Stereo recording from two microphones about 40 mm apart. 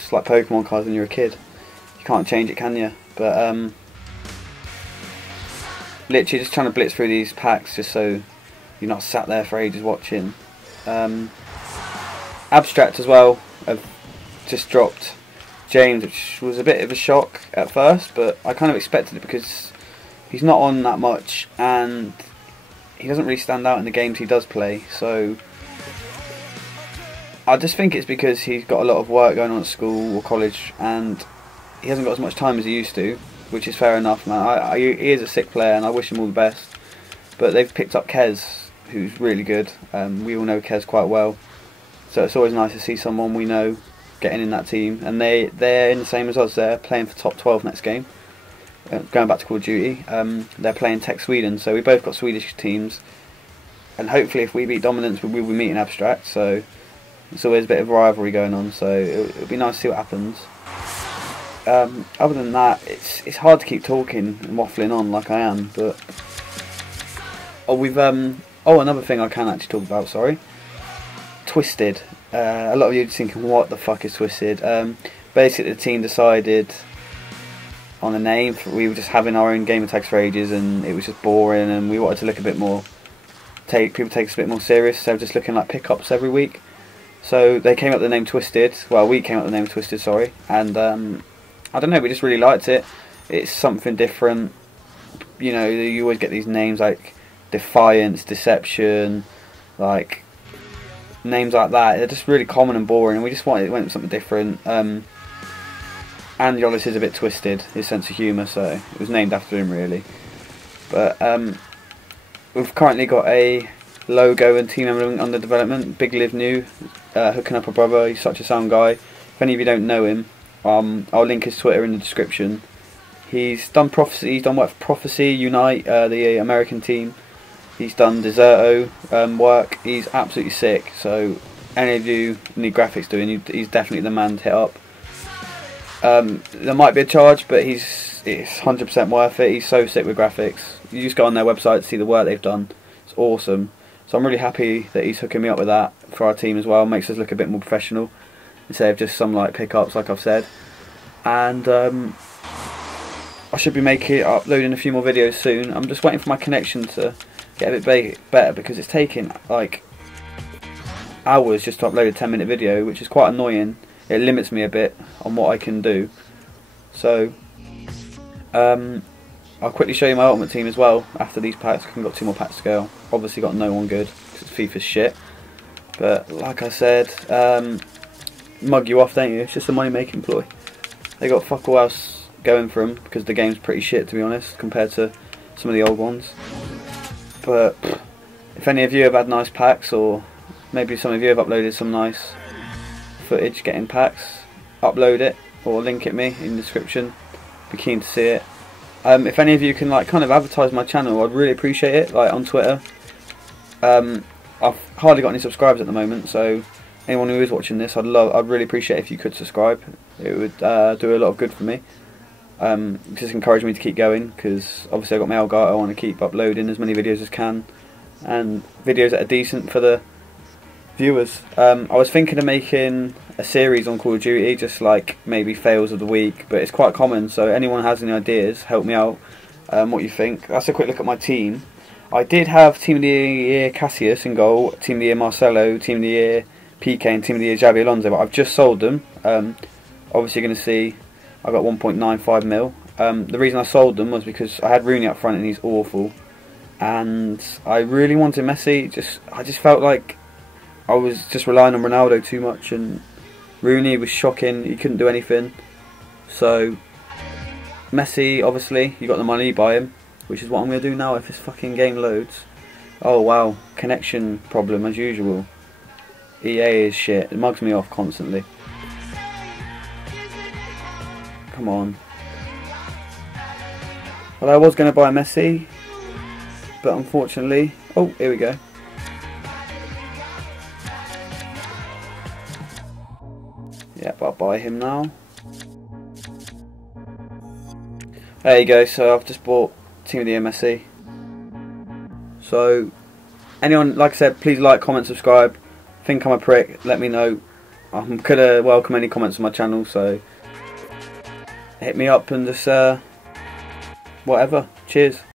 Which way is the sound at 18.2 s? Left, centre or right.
Centre.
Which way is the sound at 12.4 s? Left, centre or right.
Right.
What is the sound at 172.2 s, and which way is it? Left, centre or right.
Speech, centre.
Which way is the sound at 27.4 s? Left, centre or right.
Right.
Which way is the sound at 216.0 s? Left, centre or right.
Right.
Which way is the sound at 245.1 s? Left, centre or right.
Right.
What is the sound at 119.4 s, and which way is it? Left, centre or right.
A man's voice, right.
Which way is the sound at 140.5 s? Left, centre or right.
Right.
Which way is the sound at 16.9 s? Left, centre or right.
Right.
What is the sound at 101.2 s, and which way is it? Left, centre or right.
Speech, right.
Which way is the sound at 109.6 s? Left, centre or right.
Centre.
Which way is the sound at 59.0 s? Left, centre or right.
Centre.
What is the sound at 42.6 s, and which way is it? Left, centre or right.
Speech, right.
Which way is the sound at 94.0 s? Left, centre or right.
Right.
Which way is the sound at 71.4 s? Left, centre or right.
Right.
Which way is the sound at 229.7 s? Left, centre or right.
Right.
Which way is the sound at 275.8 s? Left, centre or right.
Centre.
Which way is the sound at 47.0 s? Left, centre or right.
Right.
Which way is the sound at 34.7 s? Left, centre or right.
Right.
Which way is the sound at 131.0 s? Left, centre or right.
Centre.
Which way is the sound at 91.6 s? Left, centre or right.
Right.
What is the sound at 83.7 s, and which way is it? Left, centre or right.
Speech, right.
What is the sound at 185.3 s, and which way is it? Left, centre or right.
Music, right.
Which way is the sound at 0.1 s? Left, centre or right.
Centre.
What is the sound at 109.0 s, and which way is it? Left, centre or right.
Speech, right.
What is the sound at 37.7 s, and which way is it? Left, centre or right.
Speech, right.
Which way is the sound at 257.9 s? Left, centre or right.
Right.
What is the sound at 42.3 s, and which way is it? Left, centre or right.
Speech, centre.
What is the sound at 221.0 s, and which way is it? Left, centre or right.
Speech, right.